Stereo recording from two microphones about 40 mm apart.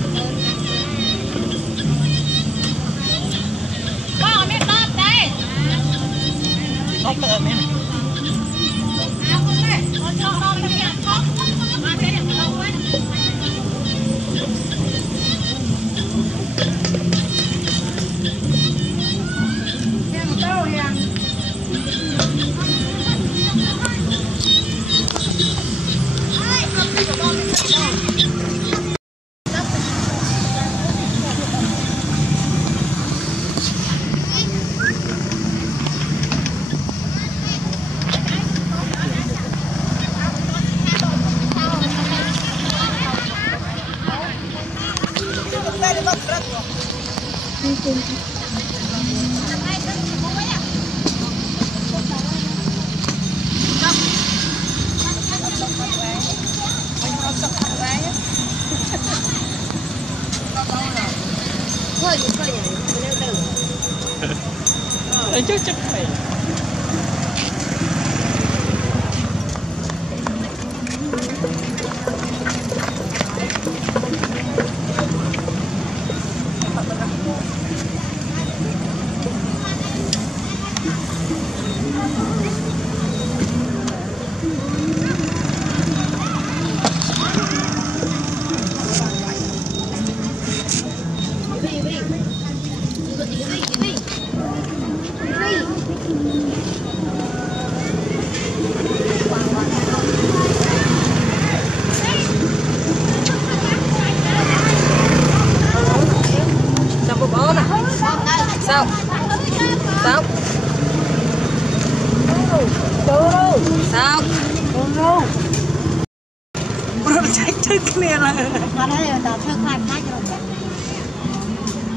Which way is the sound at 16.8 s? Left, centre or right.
Right.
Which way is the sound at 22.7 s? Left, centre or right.
Right.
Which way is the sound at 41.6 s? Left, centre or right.
Left.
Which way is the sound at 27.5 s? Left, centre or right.
Centre.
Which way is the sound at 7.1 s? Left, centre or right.
Right.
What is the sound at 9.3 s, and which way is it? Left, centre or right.
Vehicle, right.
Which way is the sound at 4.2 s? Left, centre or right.
Right.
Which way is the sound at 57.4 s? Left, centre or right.
Centre.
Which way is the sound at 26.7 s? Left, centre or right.
Right.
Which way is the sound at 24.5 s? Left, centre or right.
Centre.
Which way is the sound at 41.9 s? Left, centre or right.
Centre.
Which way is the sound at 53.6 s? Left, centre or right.
Centre.